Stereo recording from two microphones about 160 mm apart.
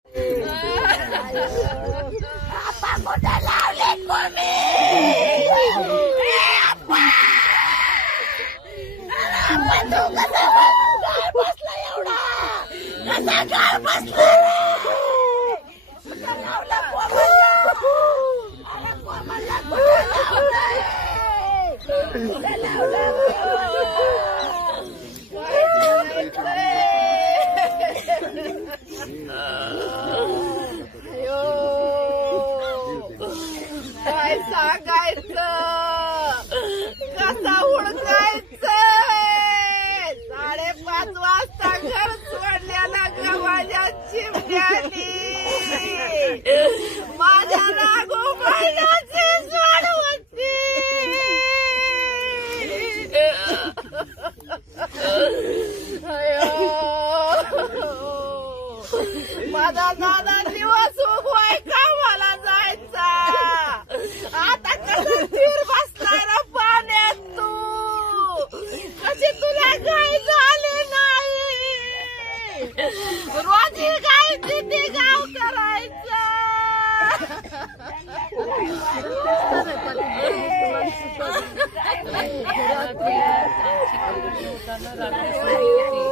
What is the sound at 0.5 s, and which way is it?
Chatter, 75° right (ahead or behind).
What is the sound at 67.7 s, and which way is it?
Howl, 15° right (ahead or behind).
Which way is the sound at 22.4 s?
55° left (ahead or behind).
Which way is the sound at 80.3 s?
50° left (ahead or behind).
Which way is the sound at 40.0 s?
15° right (ahead or behind).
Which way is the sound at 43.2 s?
15° right (ahead or behind).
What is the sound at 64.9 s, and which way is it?
Chatter, 35° right (ahead or behind).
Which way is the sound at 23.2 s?
15° right (ahead or behind).